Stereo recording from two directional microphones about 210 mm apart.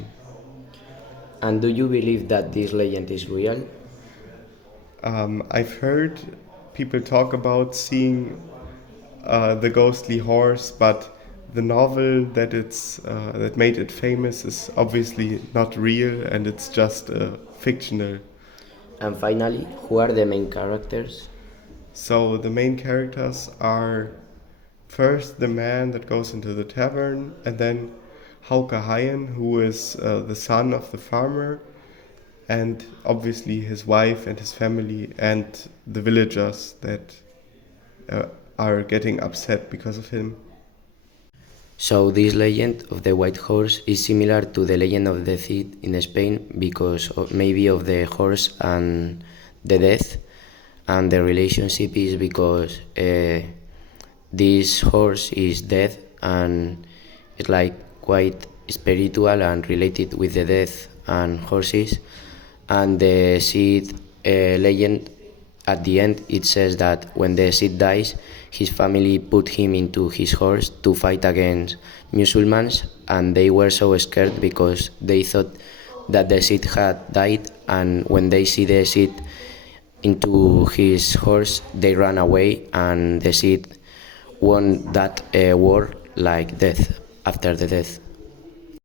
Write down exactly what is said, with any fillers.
And do you believe that this legend is real? Um, I've heard people talk about seeing uh, the ghostly horse, but the novel that it's uh, that made it famous is obviously not real, and it's just uh, fictional. And finally, who are the main characters? So the main characters are first the man that goes into the tavern, and then Hauke Haien, who is uh, the son of the farmer, and obviously his wife and his family, and the villagers that uh, are getting upset because of him. So this legend of the white horse is similar to the legend of the Cid in Spain because of maybe of the horse and the death, and the relationship is because uh, this horse is dead and it's like quite spiritual and related with the death and horses. And the Cid uh, legend, at the end, it says that when the Cid dies, his family put him into his horse to fight against Muslims, and they were so scared because they thought that the Cid had died, and when they see the Cid into his horse, they ran away, and the Cid won that uh, war like death, after the death.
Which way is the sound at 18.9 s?
10° left (ahead or behind).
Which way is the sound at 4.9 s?
50° left (ahead or behind).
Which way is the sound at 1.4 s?
25° left (ahead or behind).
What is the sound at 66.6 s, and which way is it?
Speech, 50° left (ahead or behind).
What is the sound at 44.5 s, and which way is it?
Speech, 50° left (ahead or behind).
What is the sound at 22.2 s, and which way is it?
Speech, 55° left (ahead or behind).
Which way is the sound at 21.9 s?
60° left (ahead or behind).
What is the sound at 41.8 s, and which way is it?
Speech, 50° left (ahead or behind).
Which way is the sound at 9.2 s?
50° left (ahead or behind).